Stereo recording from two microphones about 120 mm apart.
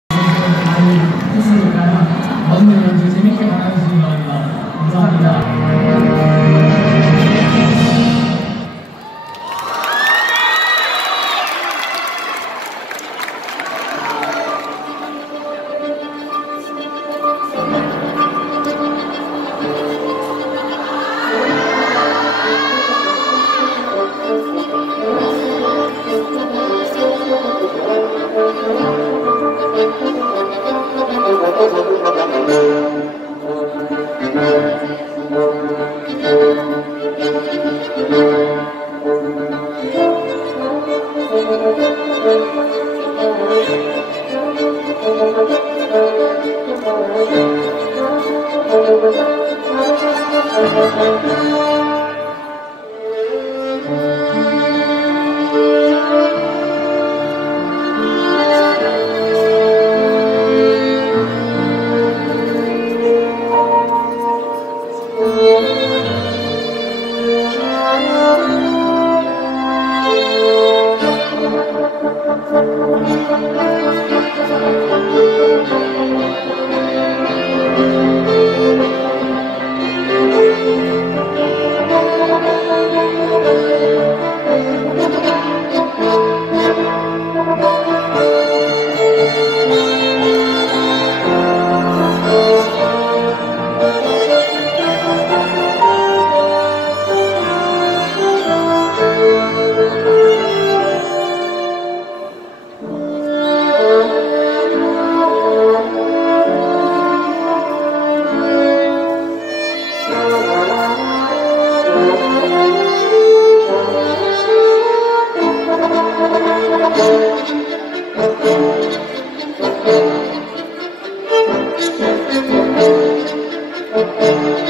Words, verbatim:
했으니까요. 멋있는 연주 재밌게 받아주시기 바랍니다. 감사합니다.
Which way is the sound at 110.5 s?
30° right (ahead or behind).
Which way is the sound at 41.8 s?
30° right (ahead or behind).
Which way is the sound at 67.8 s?
30° right (ahead or behind).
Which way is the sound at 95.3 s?
25° right (ahead or behind).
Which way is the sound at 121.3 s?
30° right (ahead or behind).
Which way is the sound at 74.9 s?
35° right (ahead or behind).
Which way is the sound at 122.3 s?
30° right (ahead or behind).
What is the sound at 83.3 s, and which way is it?
Music, 25° right (ahead or behind).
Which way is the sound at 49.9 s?
30° right (ahead or behind).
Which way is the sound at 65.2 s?
30° right (ahead or behind).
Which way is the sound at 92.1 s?
30° right (ahead or behind).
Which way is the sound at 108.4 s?
30° right (ahead or behind).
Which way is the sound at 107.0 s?
30° right (ahead or behind).